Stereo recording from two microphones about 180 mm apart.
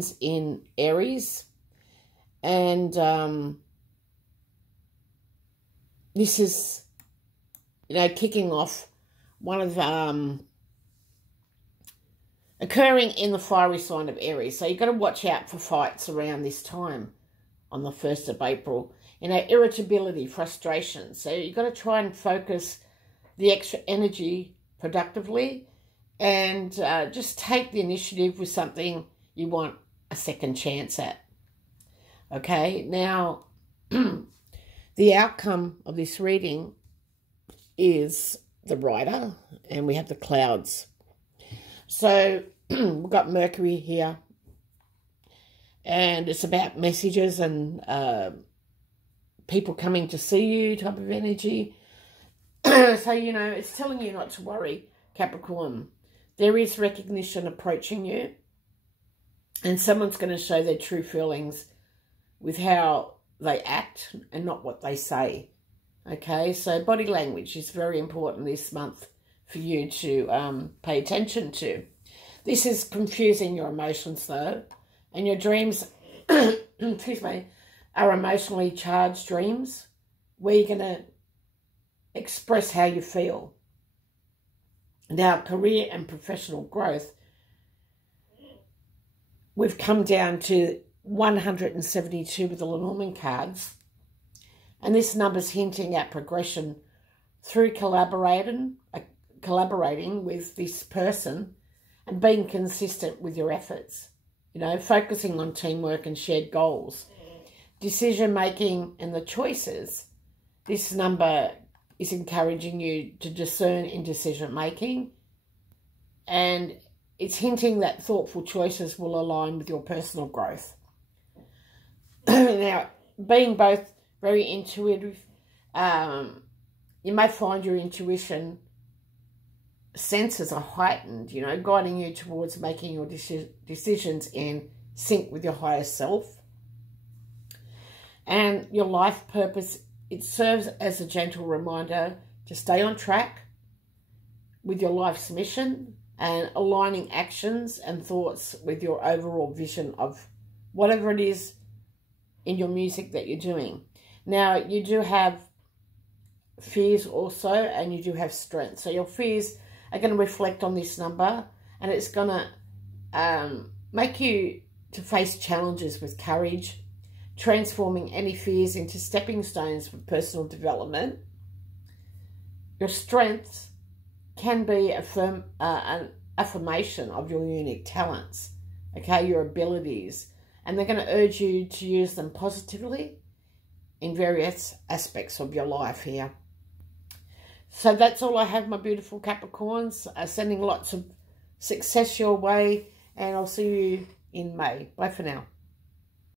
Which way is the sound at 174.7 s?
10° right (ahead or behind).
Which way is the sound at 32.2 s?
5° right (ahead or behind).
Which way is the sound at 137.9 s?
10° right (ahead or behind).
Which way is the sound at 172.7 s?
10° right (ahead or behind).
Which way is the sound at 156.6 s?
10° right (ahead or behind).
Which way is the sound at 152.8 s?
5° right (ahead or behind).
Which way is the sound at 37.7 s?
30° right (ahead or behind).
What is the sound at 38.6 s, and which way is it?
Speech, 40° right (ahead or behind).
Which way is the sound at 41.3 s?
20° right (ahead or behind).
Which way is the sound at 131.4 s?
15° right (ahead or behind).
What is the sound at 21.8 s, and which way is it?
Speech, 5° right (ahead or behind).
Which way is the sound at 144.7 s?
10° right (ahead or behind).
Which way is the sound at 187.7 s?
10° right (ahead or behind).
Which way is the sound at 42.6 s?
25° right (ahead or behind).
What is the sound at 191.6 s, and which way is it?
Speech, 20° right (ahead or behind).